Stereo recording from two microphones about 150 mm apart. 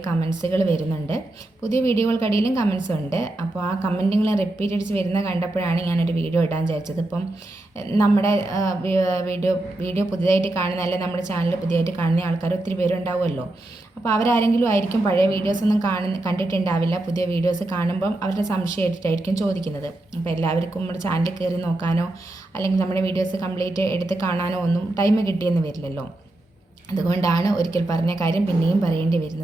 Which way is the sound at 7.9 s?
20° left (ahead or behind).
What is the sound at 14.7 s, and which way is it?
A woman's voice, 20° left (ahead or behind).